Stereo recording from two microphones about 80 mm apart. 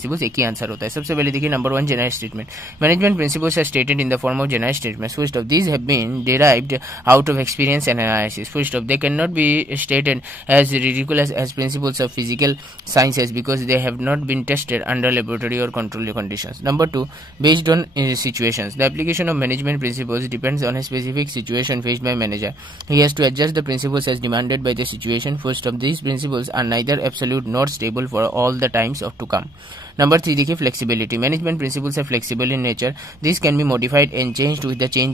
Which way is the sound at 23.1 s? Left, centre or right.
Right.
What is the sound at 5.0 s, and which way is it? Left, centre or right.
Speech, right.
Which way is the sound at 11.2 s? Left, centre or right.
Right.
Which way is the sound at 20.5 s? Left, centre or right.
Right.